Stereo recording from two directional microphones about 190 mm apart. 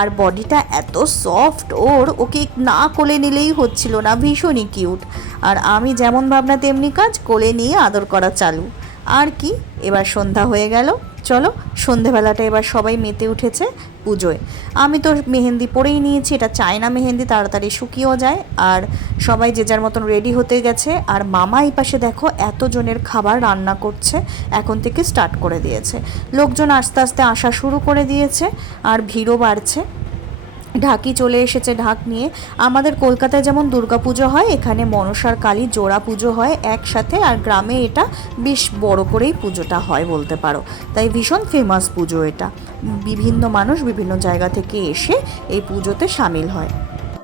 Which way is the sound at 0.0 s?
25° right (ahead or behind).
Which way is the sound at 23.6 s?
20° right (ahead or behind).